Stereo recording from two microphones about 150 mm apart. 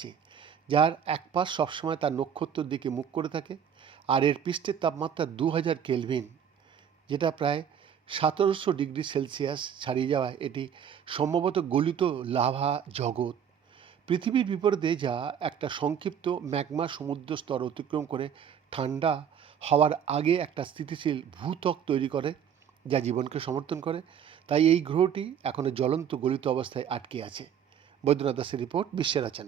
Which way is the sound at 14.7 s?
35° right (ahead or behind).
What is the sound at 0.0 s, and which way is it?
Speech, 35° right (ahead or behind).